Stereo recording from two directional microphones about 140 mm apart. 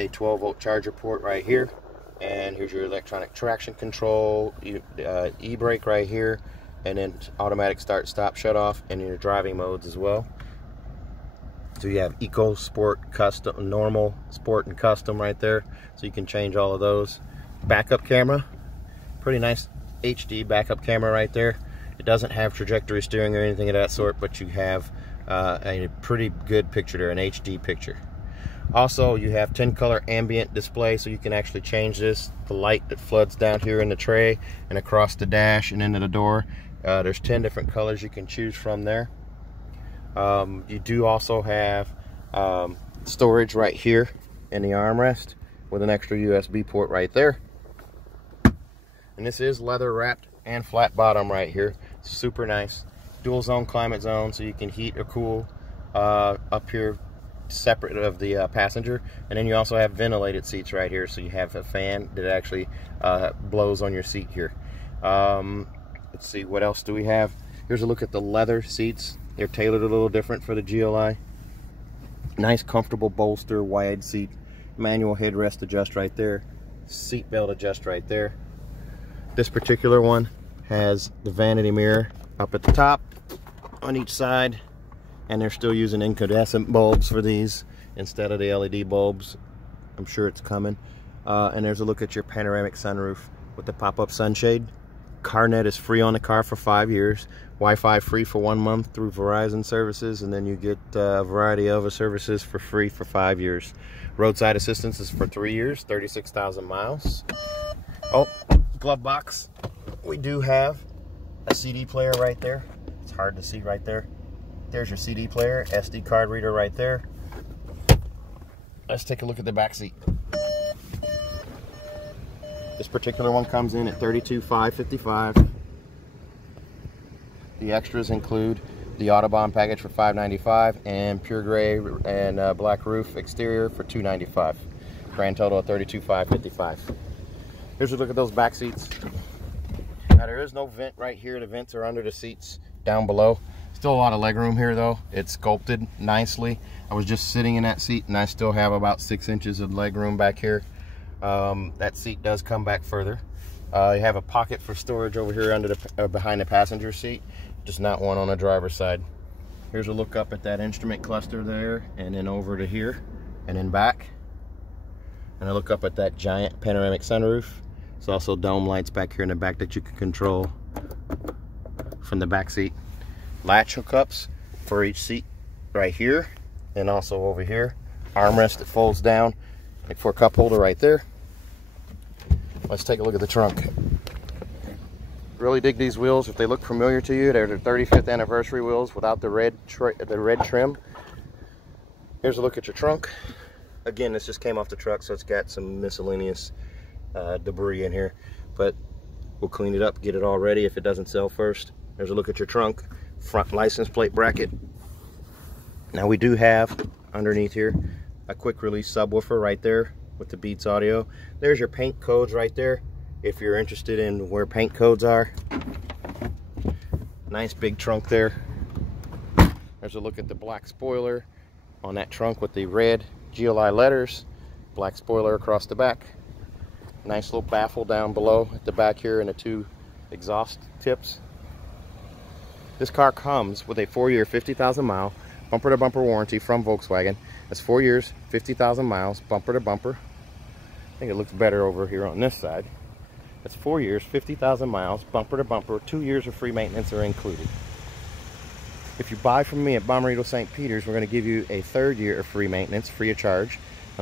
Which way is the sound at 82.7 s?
10° left (ahead or behind).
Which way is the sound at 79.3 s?
10° left (ahead or behind).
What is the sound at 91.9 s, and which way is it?
Speech, 5° right (ahead or behind).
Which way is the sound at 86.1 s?
10° left (ahead or behind).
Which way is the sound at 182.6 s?
30° left (ahead or behind).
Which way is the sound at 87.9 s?
5° right (ahead or behind).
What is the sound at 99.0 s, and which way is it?
Speech, 10° left (ahead or behind).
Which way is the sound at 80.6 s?
20° right (ahead or behind).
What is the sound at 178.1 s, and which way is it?
Speech, 10° left (ahead or behind).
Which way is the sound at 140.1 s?
15° left (ahead or behind).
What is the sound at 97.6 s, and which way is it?
Speech, 35° left (ahead or behind).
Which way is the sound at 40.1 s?
10° left (ahead or behind).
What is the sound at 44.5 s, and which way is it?
Speech, 20° right (ahead or behind).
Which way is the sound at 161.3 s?
20° right (ahead or behind).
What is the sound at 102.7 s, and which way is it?
Speech, 20° right (ahead or behind).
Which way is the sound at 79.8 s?
30° left (ahead or behind).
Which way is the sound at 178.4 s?
20° left (ahead or behind).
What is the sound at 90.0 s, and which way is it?
Speech, 30° right (ahead or behind).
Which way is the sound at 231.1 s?
15° left (ahead or behind).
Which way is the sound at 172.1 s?
5° right (ahead or behind).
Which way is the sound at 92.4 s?
10° left (ahead or behind).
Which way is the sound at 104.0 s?
5° left (ahead or behind).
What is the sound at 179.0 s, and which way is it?
Speech, 10° left (ahead or behind).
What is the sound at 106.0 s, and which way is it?
Speech, 20° left (ahead or behind).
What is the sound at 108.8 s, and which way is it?
Speech, 15° left (ahead or behind).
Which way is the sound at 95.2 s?
10° left (ahead or behind).